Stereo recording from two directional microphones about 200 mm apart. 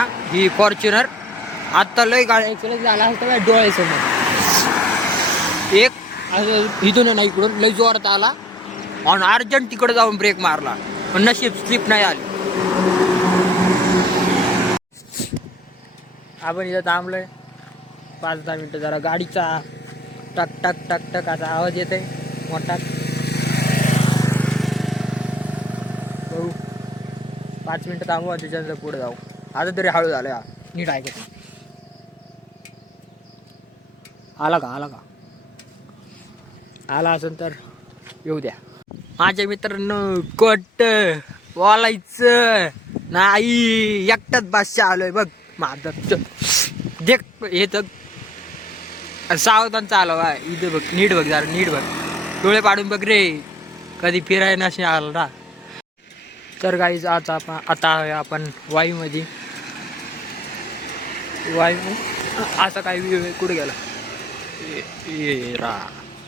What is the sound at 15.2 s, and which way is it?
Cat, 60° left (ahead or behind).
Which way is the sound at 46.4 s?
20° left (ahead or behind).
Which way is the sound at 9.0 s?
10° left (ahead or behind).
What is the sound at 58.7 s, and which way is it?
Speech, 20° left (ahead or behind).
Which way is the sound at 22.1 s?
50° left (ahead or behind).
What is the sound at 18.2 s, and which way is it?
Speech, 20° left (ahead or behind).